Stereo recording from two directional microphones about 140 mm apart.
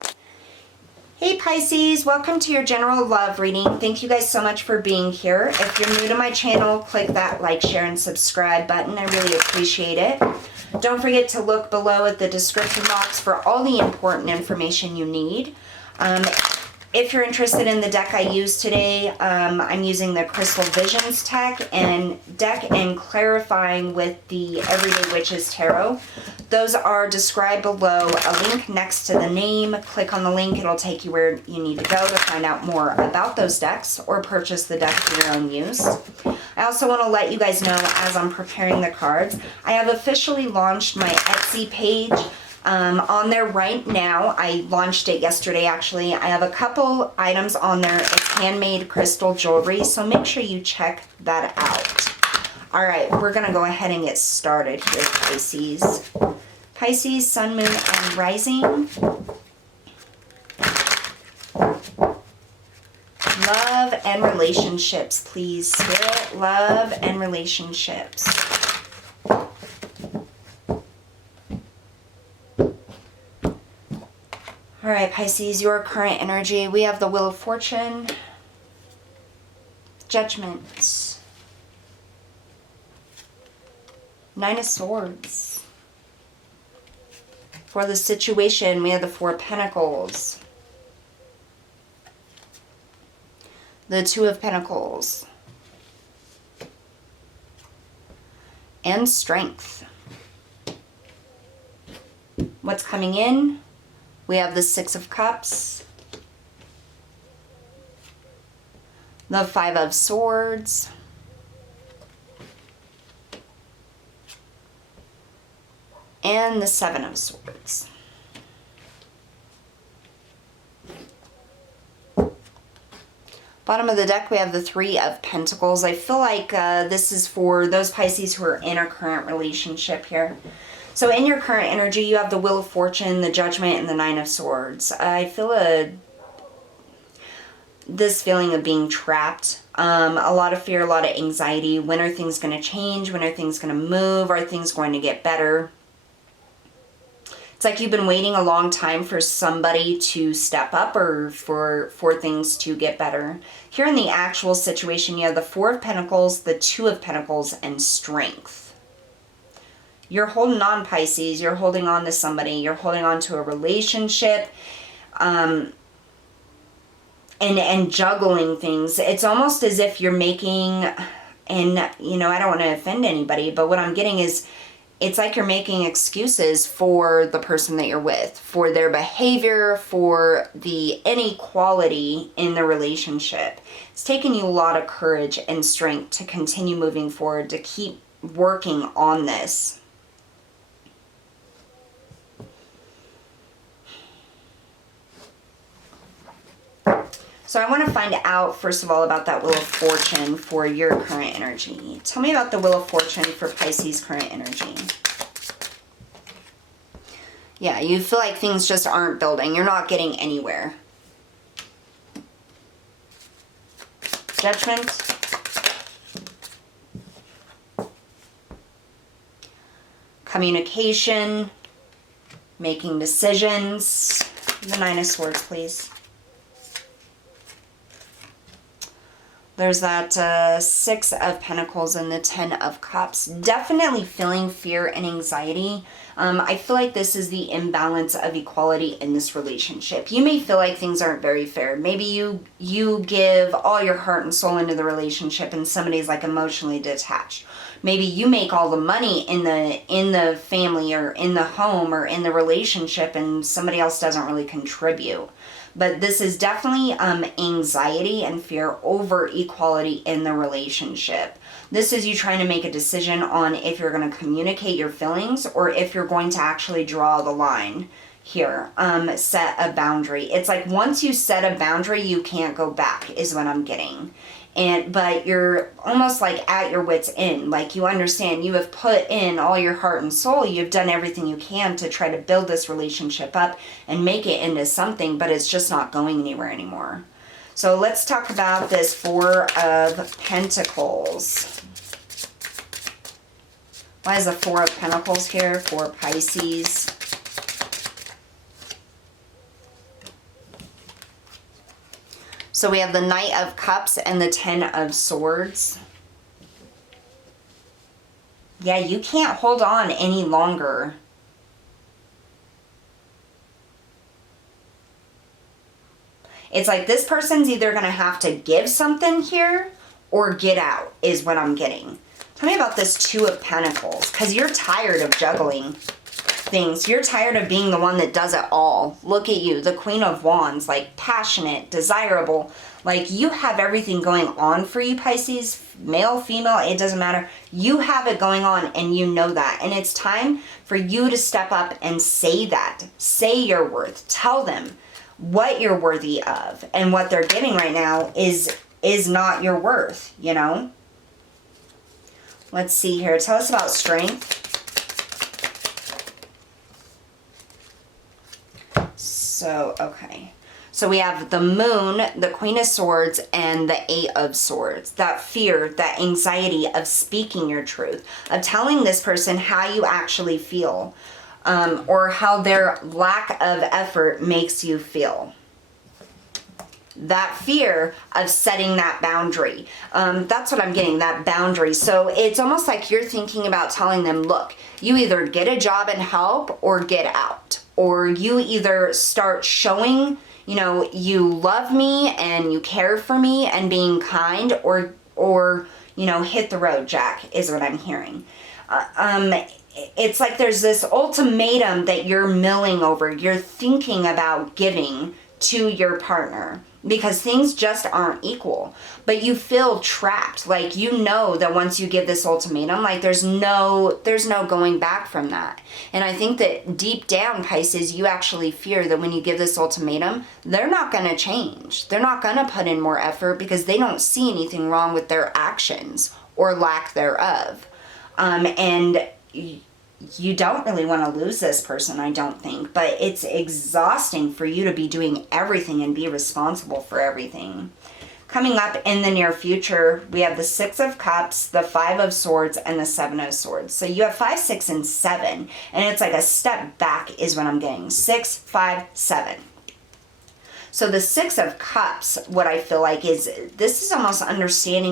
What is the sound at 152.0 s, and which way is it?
Speech, 35° right (ahead or behind).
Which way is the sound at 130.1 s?
30° right (ahead or behind).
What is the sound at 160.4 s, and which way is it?
Speech, 20° right (ahead or behind).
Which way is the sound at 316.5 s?
20° right (ahead or behind).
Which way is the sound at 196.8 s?
20° right (ahead or behind).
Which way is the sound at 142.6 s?
45° right (ahead or behind).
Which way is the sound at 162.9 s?
20° right (ahead or behind).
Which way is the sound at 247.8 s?
25° right (ahead or behind).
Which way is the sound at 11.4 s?
25° right (ahead or behind).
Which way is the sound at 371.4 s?
15° right (ahead or behind).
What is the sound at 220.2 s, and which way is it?
A woman's voice, 20° right (ahead or behind).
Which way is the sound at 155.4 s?
20° right (ahead or behind).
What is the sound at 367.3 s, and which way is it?
Speech, 20° right (ahead or behind).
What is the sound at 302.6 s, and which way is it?
Speech, 25° right (ahead or behind).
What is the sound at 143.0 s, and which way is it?
Speech, 20° right (ahead or behind).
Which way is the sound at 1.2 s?
25° right (ahead or behind).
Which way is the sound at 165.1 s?
20° right (ahead or behind).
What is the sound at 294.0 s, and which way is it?
Speech, 25° right (ahead or behind).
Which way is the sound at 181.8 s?
45° right (ahead or behind).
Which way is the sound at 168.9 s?
50° right (ahead or behind).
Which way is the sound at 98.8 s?
20° right (ahead or behind).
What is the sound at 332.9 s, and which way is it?
A woman's voice, 40° right (ahead or behind).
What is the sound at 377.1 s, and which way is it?
Speech, 25° right (ahead or behind).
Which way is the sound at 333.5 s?
15° right (ahead or behind).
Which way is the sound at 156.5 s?
45° right (ahead or behind).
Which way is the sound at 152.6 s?
25° right (ahead or behind).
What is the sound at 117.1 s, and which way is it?
Speech, 50° right (ahead or behind).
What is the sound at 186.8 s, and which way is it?
Speech, 45° right (ahead or behind).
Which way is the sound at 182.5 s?
25° right (ahead or behind).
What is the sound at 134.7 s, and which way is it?
Speech, 45° right (ahead or behind).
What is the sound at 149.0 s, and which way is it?
Speech, 50° right (ahead or behind).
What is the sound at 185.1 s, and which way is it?
Speech, 50° right (ahead or behind).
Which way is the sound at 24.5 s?
20° right (ahead or behind).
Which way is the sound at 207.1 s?
25° right (ahead or behind).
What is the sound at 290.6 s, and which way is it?
Shuffling cards, 25° right (ahead or behind).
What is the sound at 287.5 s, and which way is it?
Speech, 25° right (ahead or behind).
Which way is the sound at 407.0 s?
20° right (ahead or behind).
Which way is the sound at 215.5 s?
20° right (ahead or behind).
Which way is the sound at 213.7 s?
20° right (ahead or behind).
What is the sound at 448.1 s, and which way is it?
Speech, 20° right (ahead or behind).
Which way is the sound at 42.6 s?
30° right (ahead or behind).